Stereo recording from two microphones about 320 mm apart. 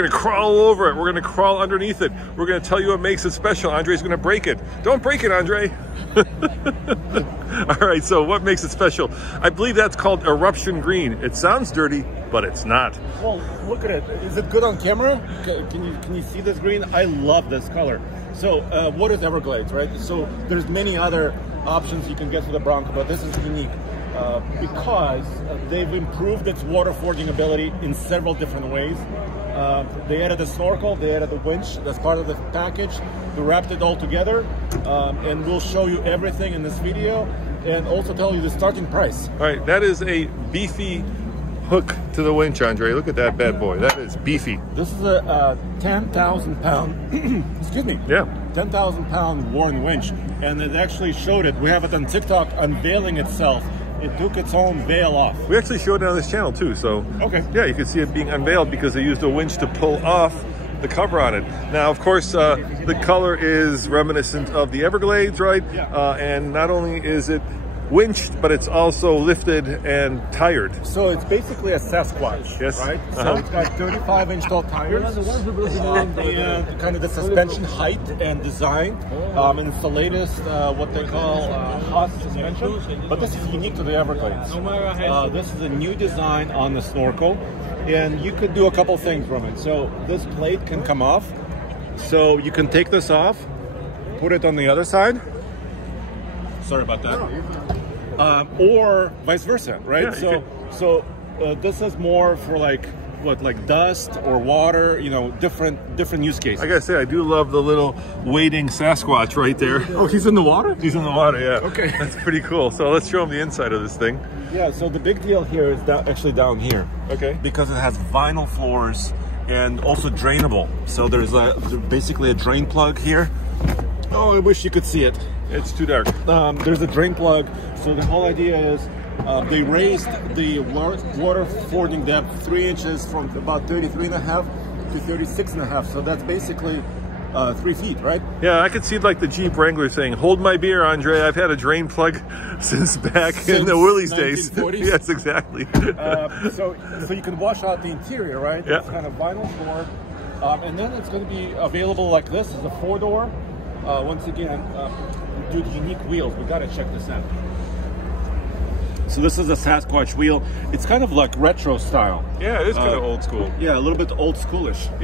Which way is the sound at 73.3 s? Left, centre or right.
Right.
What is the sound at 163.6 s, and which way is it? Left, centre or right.
Speech, right.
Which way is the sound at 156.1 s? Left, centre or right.
Centre.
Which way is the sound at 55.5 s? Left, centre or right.
Centre.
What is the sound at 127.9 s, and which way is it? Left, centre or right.
Speech, right.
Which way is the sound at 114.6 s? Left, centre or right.
Centre.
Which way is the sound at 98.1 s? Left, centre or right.
Right.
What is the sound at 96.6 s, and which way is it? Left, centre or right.
Speech, centre.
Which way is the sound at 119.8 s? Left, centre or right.
Centre.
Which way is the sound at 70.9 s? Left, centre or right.
Centre.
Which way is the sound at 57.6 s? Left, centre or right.
Centre.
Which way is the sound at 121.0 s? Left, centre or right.
Right.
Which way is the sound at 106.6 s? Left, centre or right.
Centre.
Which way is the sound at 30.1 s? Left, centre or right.
Centre.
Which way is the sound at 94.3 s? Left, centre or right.
Right.